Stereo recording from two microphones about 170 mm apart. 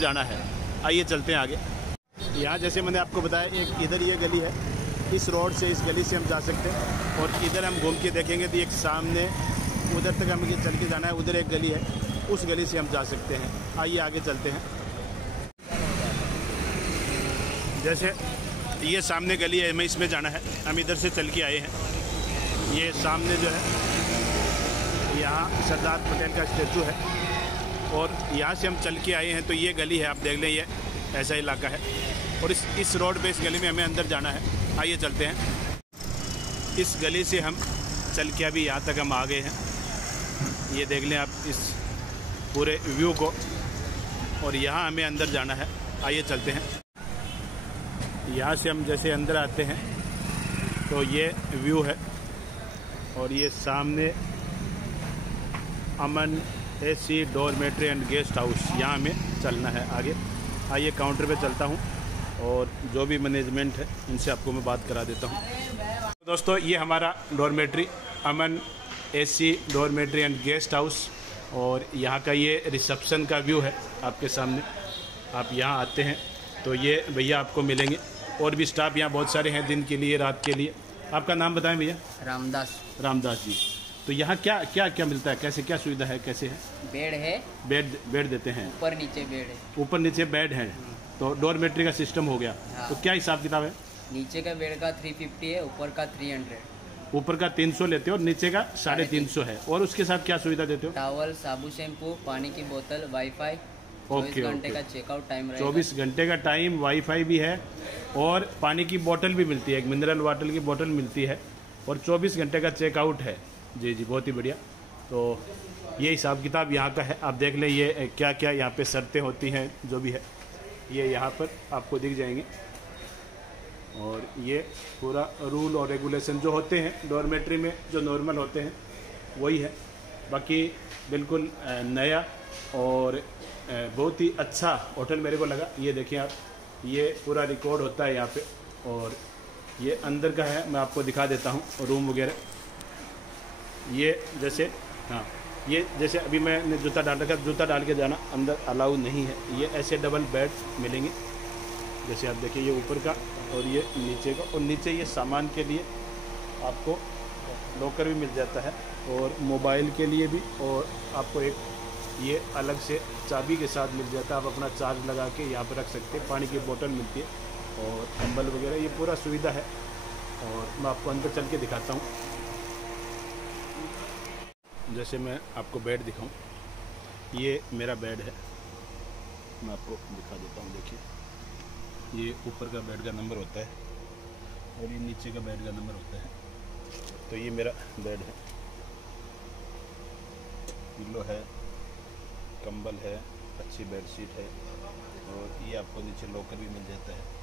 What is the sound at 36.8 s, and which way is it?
Speech, 5° right (ahead or behind).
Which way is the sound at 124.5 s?
15° right (ahead or behind).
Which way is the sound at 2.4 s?
15° right (ahead or behind).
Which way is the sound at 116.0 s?
10° right (ahead or behind).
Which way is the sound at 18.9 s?
Centre (ahead or behind).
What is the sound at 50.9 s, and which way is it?
A man's voice, 5° right (ahead or behind).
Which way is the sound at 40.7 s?
5° right (ahead or behind).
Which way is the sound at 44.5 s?
5° right (ahead or behind).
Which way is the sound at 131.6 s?
10° right (ahead or behind).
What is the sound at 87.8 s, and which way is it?
Speech, 10° right (ahead or behind).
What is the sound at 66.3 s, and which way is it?
Speech, 5° right (ahead or behind).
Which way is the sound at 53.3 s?
10° right (ahead or behind).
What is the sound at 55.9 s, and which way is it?
A man's voice, 15° right (ahead or behind).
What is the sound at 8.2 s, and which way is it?
Speech, 10° right (ahead or behind).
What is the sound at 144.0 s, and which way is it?
Speech, 5° right (ahead or behind).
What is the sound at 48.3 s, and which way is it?
Speech, 10° right (ahead or behind).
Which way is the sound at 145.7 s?
10° right (ahead or behind).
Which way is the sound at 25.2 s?
15° right (ahead or behind).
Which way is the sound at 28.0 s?
10° right (ahead or behind).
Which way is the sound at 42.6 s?
5° right (ahead or behind).